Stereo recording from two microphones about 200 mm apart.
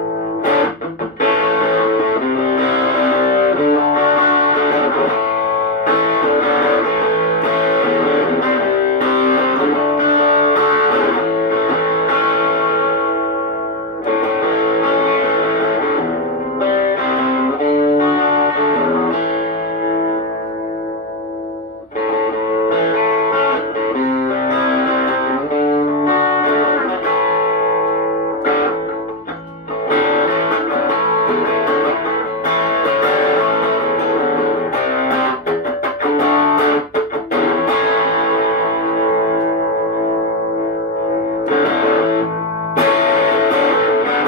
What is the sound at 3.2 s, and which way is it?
Music, 40° left (ahead or behind).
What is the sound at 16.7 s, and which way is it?
Music, 40° left (ahead or behind).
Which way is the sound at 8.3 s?
40° left (ahead or behind).